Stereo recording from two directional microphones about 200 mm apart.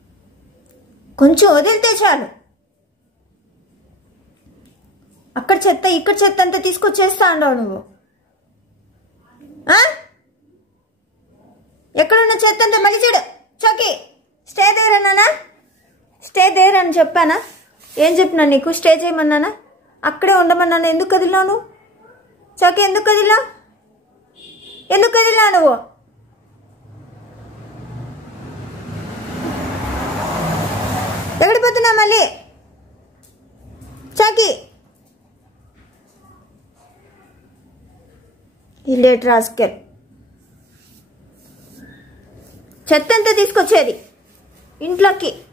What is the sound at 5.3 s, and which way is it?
A woman's voice, 20° left (ahead or behind).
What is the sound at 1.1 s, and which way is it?
A woman's voice, 20° left (ahead or behind).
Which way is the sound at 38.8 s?
15° left (ahead or behind).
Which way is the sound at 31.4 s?
15° left (ahead or behind).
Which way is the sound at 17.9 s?
5° left (ahead or behind).